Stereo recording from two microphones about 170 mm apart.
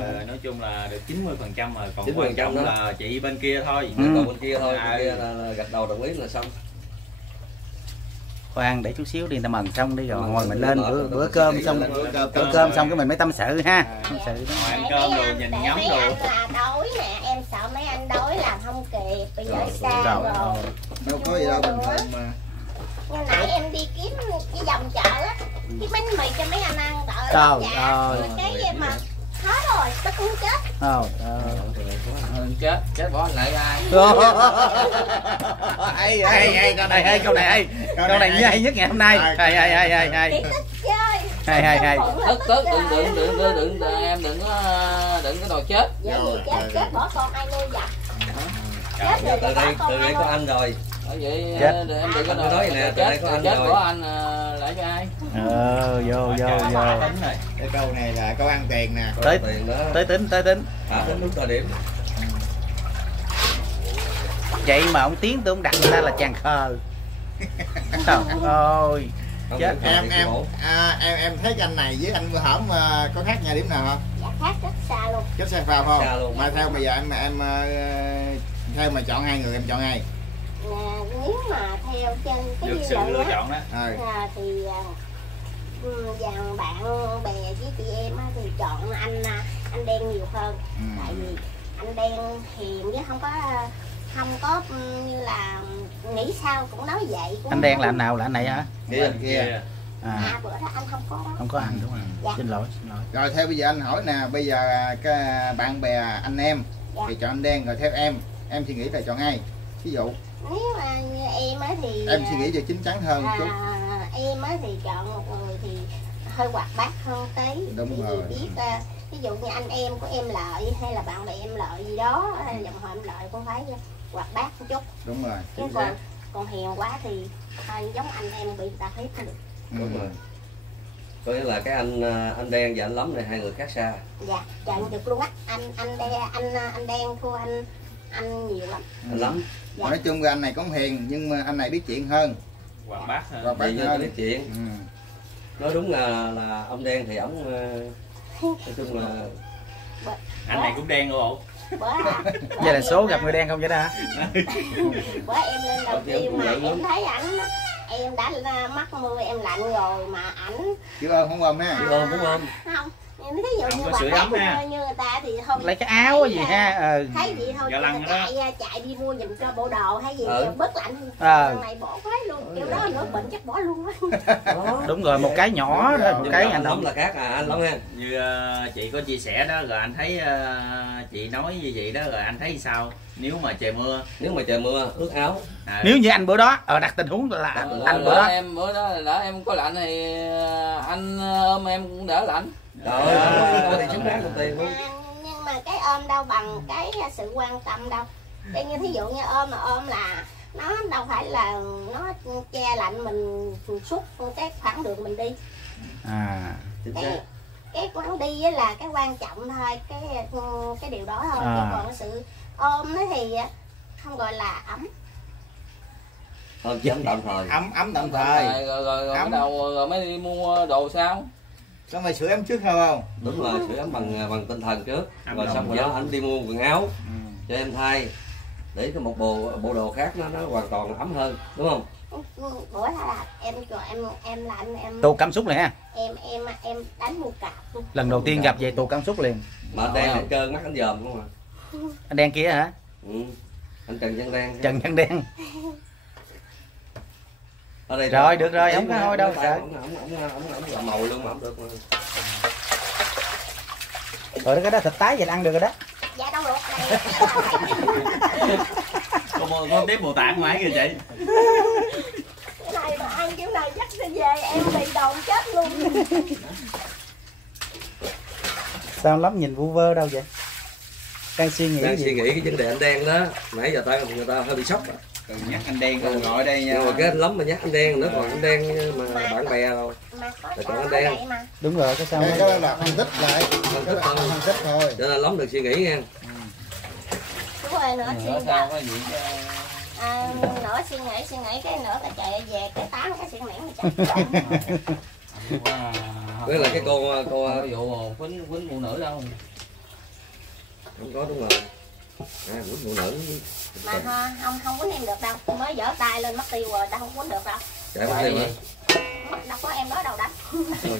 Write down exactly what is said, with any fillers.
À, nói chung là được chín mươi phần trăm rồi, còn chín mươi phần trăm đó là chị bên kia thôi. Ừ. Còn bên kia thôi, à, bên kia là, là gật đầu đồng ý là xong. Khoan để chút xíu đi, ta mần xong đi rồi ngồi mình lên bữa, bữa cơm xong bữa cơm, bữa cơm xong cái mình mới tâm sự ha. À, tâm sự đó. Ăn cơm rồi nhìn ngắm rồi. Mấy anh là đói nè, em sợ mấy anh đói làm không kịp, bây giờ xa rồi. rồi. Đâu có gì đâu, bình thường mà. Ngày nãy em đi kiếm cái vòng chợ á, cái bánh mì cho mấy anh ăn đợi dạ. Cái gì mà khó rồi, nó cũng chết. Ờ, chết, chết bỏ lại ai. Hay hay hay, câu này hay, câu này hay. Câu này hay nhất ngày hôm nay. Hay hay hay hay hay. Hay hay hay. Thức thức đừng đừng đừng đừng đừng em đừng có đừng có đòi chết. Dạ gì chết chết bỏ con ai nuôi vật. Chết rồi từ đây từ đây có anh rồi. Bởi vậy em đừng có nói gì nè, chết chết của anh lại cho ai? Ờ vô vô vô. Cái câu này là câu ăn tiền nè. Tới tới tính tới tính. À tính đúng thời điểm. Vậy mà ông Tiến tôi không đặt người ta là chàng khờ. Ôi chết. Em em à, em em thấy anh này với anh Hổm uh, có khác nhau điểm nào không? Dạ khác rất xa luôn. Chết xa phao không? Xa luôn. Mà theo bây giờ em em uh, theo mà chọn hai người em chọn ai? À, nếu mà theo trên cái được sự lựa chọn đó à, thì uh, dàn bạn bè với chị em á, thì chọn anh anh đen nhiều hơn. Ừ. Tại vì anh đen hiền với không có không có như là nghĩ sao cũng nói vậy. Cũng anh đen là anh nào, là anh này hả? Kia kia. À, à bữa đó anh không có đó. Không có anh đúng không? Dạ. Xin lỗi, xin lỗi. Rồi theo bây giờ anh hỏi nè, bây giờ cái bạn bè anh em dạ. thì chọn anh đen, rồi theo em em suy nghĩ là chọn ai? Ví dụ nếu mà như em á thì em suy nghĩ về chín chắn hơn một chút. À, em á thì chọn một người thì hơi hoạt bát hơn tí. Đúng rồi. Biết uh, ví dụ như anh em của em Lợi hay là bạn bè em Lợi gì đó, hay là dòng họ em Lợi cũng phải hoạt bát một chút. Đúng rồi. Chứ còn còn hiền quá thì hơi giống anh em bị người ta hiếp không được. Đúng rồi. Có nghĩa là cái anh anh đen và anh Lắm này hai người khác xa. Dạ, chọn được luôn á. Anh anh đen anh anh đen thua anh anh nhiều lắm. Anh Lắm. Dạ. Nói chung là anh này cũng hiền nhưng mà anh này biết chuyện hơn. Hoạt bát hơn. Hoạt bát hơn. Biết chuyện. Ừ. Nói đúng là là ông đen thì ổng nói chung là Bữa, anh này cũng đen luôn. Vậy là số gặp người đen không vậy đó hả? Bữa em lên đầu tiên mà em thấy ảnh em đã mắc mưa em lạnh rồi mà ảnh chứ ôm không ôm ha? Ôm không ôm? Không. Em thấy dụ như hoạt bát như người ta thì không lấy cái áo gì ha. Ừ. Thấy vậy thôi chạy chạy đi mua giùm cho bộ đồ hay gì ừ. bớt lạnh à. Này bỏ quá luôn kiểu đó nữa bệnh chắc bỏ luôn đó. Đúng rồi một cái nhỏ thôi một cái anh Long là khác à anh Long ha như uh, chị có chia sẻ đó rồi anh thấy uh, chị nói như vậy đó rồi anh thấy sao nếu mà trời mưa nếu mà trời mưa ướt áo à. Nếu như anh bữa đó ở đặt tình huống là anh, anh bữa đó em bữa đó đã em có lạnh thì anh ôm em cũng đỡ lạnh rồi thì xứng đáng đồng tiền luôn nhưng mà cái ôm đâu bằng cái sự quan tâm đâu. Cái như thí dụ như ôm mà ôm là nó đâu phải là nó che lạnh mình suốt cái khoảng đường mình đi à cái, cái quán đi với là cái quan trọng thôi cái cái điều đó thôi à. Còn sự ôm nó thì không gọi là ấm ôm chỉ ấm tạm thời ấm ấm tạm thời rồi rồi rồi ấm đầu rồi mới đi mua đồ sao xong rồi sửa ấm trước không đúng rồi sửa ấm bằng bằng tinh thần trước ấm rồi xong rồi đó anh đi mua quần áo ừ. cho em thay để cái một bộ bộ đồ khác nó nó hoàn toàn ấm hơn đúng không? Bữa là em cho em em là anh em tù cảm xúc liền ha. Em em em đánh một cặp. Lần đầu tiên gặp vậy tù cảm xúc liền. Mà anh đen hết trơn mắt anh dòm không à. Anh đen kia hả? Ừ. Anh Trần Văn Đen. Trần Văn Đen. Ở đây rồi được rồi không có thôi đâu sợ. Ổng ổng ổng ổng màu luôn mà không được. Rồi cái đó thịt tái vậy ăn được rồi đó. Dạ đâu được. Con con tiếp Bồ Tát máy kìa chị. Cái này mà ăn kiểu này chắc sẽ về em bị đòn chết luôn. Sao lắm nhìn vu vơ đâu vậy? Đang suy nghĩ Đang gì? suy nghĩ cái vấn đề anh Đen đó. Nãy giờ ta người ta hơi bị sốc rồi. Đừng nhắc anh Đen còn ngồi đây nha. Nhưng mà cái anh lắm mà nhắc anh Đen nữa còn anh Đen mà, mà bạn bè rồi. Là còn anh Đen. Đúng rồi cái sao cái đó là phân tích lại. Phân tích thôi. Phân tích thôi. Cho nên lắm được suy nghĩ nha. Đúng rồi nữa suy nghĩ. À, nữa suy nghĩ suy nghĩ cái nữa là chạy về cái tán cái suy nghĩ. Cái là cái cô cô vụ quýnh quýnh phụ nữ đâu. Không có đúng rồi. À, quýnh phụ nữ. Mà không không quýnh em được đâu. Mới giở tay lên mất tiêu rồi, tao không quýnh được đâu. Chạy mất tiêu hả? Đâu có em đó đâu đánh.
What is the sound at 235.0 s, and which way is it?
Speech, 5° right (ahead or behind).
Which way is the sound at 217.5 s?
55° left (ahead or behind).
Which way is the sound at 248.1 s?
5° right (ahead or behind).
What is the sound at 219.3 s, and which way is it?
Speech, 30° left (ahead or behind).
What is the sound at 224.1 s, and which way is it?
Speech, 40° left (ahead or behind).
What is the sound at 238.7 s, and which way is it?
Speech, 10° left (ahead or behind).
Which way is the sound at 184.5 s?
45° left (ahead or behind).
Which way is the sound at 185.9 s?
Centre (ahead or behind).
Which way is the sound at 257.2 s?
20° left (ahead or behind).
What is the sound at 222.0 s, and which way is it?
Speech, 55° left (ahead or behind).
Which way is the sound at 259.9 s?
75° left (ahead or behind).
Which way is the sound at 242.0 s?
Centre (ahead or behind).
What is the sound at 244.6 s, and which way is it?
A man's voice, 5° right (ahead or behind).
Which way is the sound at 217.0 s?
40° left (ahead or behind).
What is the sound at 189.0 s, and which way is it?
Speech, 30° left (ahead or behind).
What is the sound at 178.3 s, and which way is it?
Speech, 90° left.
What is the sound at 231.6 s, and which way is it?
Speech, 45° left (ahead or behind).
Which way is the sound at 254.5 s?
15° left (ahead or behind).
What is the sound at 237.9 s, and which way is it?
Speech, centre (ahead or behind).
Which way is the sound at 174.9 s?
Centre (ahead or behind).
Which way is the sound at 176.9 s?
50° left (ahead or behind).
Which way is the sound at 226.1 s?
40° left (ahead or behind).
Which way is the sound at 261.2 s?
15° left (ahead or behind).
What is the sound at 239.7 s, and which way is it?
A man's voice, 50° left (ahead or behind).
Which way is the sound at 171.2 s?
5° right (ahead or behind).